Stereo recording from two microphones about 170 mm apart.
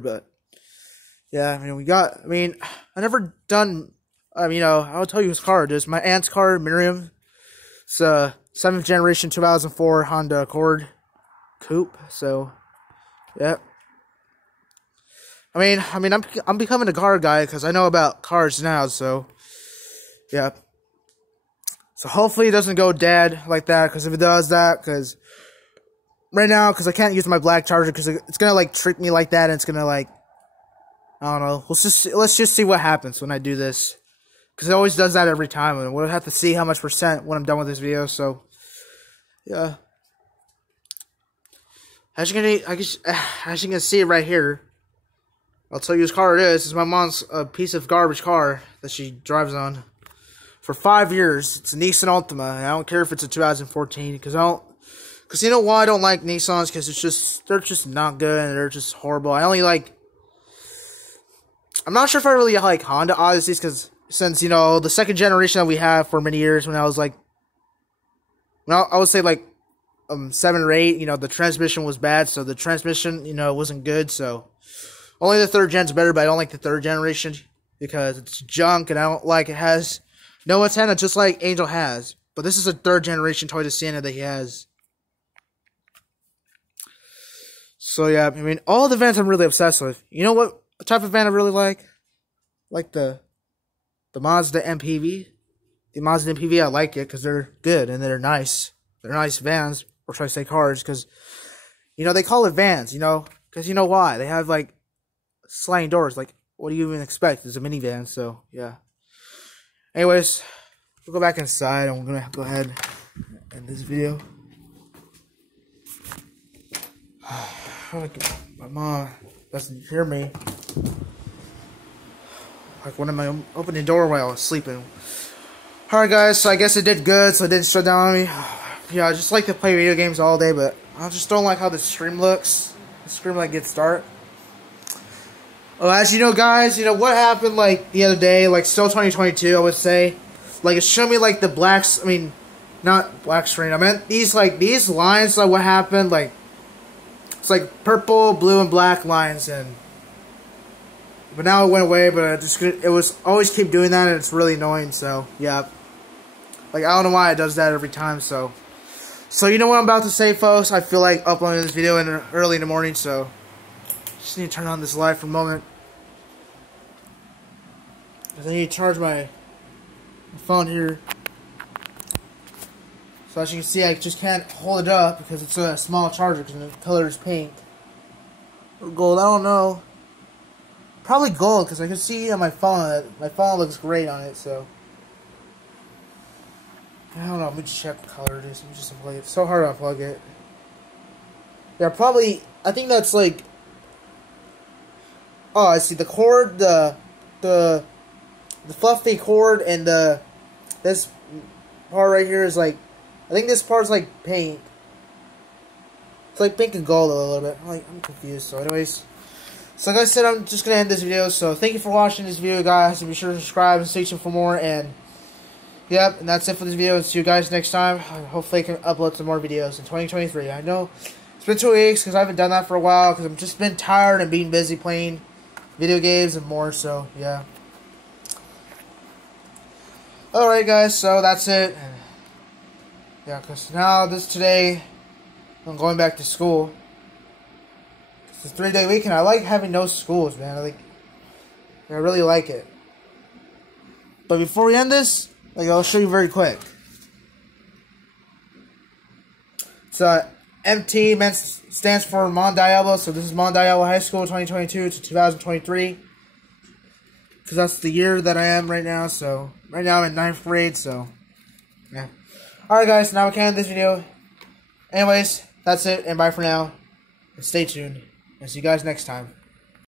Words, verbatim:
But yeah, I mean, we got, I mean, I never done, I mean, you know, I'll tell you whose car it is. My aunt's car, Miriam. It's a seventh generation two thousand four Honda Accord Coupe. So, yeah. I mean, I mean, I'm I'm becoming a car guy because I know about cars now. So, yeah. So hopefully it doesn't go dead like that. Because if it does that, because right now, because I can't use my black Charger because it's gonna like trick me like that, and it's gonna like, I don't know. Let's just let's just see what happens when I do this, because it always does that every time, and we'll have to see how much percent when I'm done with this video. So, yeah. As you can, I guess, as you can see right here. I'll tell you whose car it is. It's my mom's uh, piece of garbage car that she drives on for five years. It's a Nissan Altima, and I don't care if it's a two thousand fourteen, because I don't, because you know why I don't like Nissans? Because it's just, they're just not good, and they're just horrible. I only like, I'm not sure if I really like Honda Odysseys, because since, you know, the second generation that we have for many years, when I was like, well, I would say like um seven or eight, you know, the transmission was bad, so the transmission, you know, wasn't good, so only the third gen's better, but I don't like the third generation because it's junk, and I don't like it has no antenna, just like Angel has. But this is a third generation Toyota Sienna that he has. So yeah, I mean, all the vans I'm really obsessed with. You know what type of van I really like? Like the the Mazda M P V. The Mazda M P V, I like it because they're good and they're nice. They're nice vans, or should I say cars? Because, you know, they call it vans, you know, because you know why? They have like sliding doors. Like, what do you even expect? It's a minivan, so yeah. Anyways, we'll go back inside, and we're gonna go ahead and end this video. My mom doesn't hear me. Like, when am I opening the door while I was sleeping? Alright, guys, so I guess it did good, so it didn't shut down on me. Yeah, I just like to play video games all day, but I just don't like how the stream looks. The stream like gets dark. Oh, as you know, guys, you know what happened like the other day, like still twenty twenty-two, I would say. Like, it showed me like the blacks. I mean, not black screen. I meant these like these lines. Like, what happened? Like, it's like purple, blue, and black lines, and but now it went away. But it just it was always keep doing that, and it's really annoying. So yeah, like I don't know why it does that every time. So, so you know what I'm about to say, folks. I feel like uploading this video in early in the morning, so just need to turn on this light for a moment. I need to charge my phone here. So as you can see, I just can't hold it up because it's a small charger because the color is pink. Or gold, I don't know. Probably gold because I can see on my phone that my phone looks great on it, so. I don't know, let me just check what color it is. Let me just unplug it. It's so hard to unplug it. Yeah, probably, I think that's like, oh, I see the cord, the, the, The fluffy cord, and the this part right here is like, I think this part's like pink. It's like pink and gold a little bit. Like, I'm confused. So anyways, so like I said, I'm just gonna end this video. So thank you for watching this video, guys, and be sure to subscribe and stay tuned for more. And yep, and that's it for this video. See you guys next time. Hopefully I can upload some more videos in twenty twenty-three. I know it's been two weeks because I haven't done that for a while because I've just been tired and being busy playing video games and more. So yeah. Alright, guys, so that's it. And yeah, because now, this today, I'm going back to school. It's a three-day weekend. I like having no schools, man. I like, I really like it. But before we end this, like, I'll show you very quick. So, M T stands for Mon Diablo. So this is Mon Diablo High School twenty twenty-two to two thousand twenty-three. Because that's the year that I am right now, so right now I'm in ninth grade, so yeah. Alright, guys, now we can end this video. Anyways, that's it, and bye for now. And stay tuned. And see you guys next time.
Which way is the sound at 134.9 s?
15° right (ahead or behind).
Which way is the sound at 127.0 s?
15° left (ahead or behind).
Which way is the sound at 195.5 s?
20° right (ahead or behind).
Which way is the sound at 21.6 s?
15° left (ahead or behind).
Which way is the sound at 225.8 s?
10° right (ahead or behind).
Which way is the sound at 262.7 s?
10° left (ahead or behind).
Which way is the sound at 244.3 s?
25° left (ahead or behind).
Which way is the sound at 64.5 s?
5° left (ahead or behind).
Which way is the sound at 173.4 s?
15° left (ahead or behind).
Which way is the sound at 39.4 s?
25° left (ahead or behind).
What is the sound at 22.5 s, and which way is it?
Speech, 5° left (ahead or behind).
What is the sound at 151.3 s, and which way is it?
Speech, 10° left (ahead or behind).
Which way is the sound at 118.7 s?
5° right (ahead or behind).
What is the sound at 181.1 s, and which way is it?
Speech, 20° right (ahead or behind).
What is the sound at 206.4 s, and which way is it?
Speech, 25° right (ahead or behind).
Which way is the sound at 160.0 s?
25° right (ahead or behind).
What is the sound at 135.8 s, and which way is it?
A man's voice, 15° right (ahead or behind).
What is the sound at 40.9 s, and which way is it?
Clicking, 5° left (ahead or behind).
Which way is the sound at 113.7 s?
20° right (ahead or behind).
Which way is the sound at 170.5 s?
30° right (ahead or behind).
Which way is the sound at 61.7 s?
5° left (ahead or behind).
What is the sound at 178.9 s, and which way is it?
Speech, 30° right (ahead or behind).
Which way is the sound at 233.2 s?
5° left (ahead or behind).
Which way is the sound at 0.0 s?
20° left (ahead or behind).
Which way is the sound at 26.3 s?
15° left (ahead or behind).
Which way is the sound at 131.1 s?
Centre (ahead or behind).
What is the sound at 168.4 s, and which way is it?
Speech, 30° right (ahead or behind).